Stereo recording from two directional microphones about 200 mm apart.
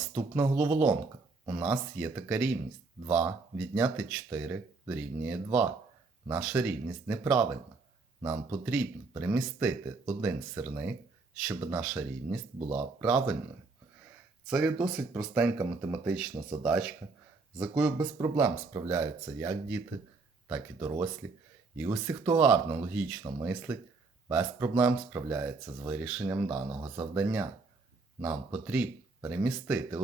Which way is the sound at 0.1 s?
15° right (ahead or behind).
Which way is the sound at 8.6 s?
5° right (ahead or behind).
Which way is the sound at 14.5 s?
5° right (ahead or behind).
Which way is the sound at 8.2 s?
20° right (ahead or behind).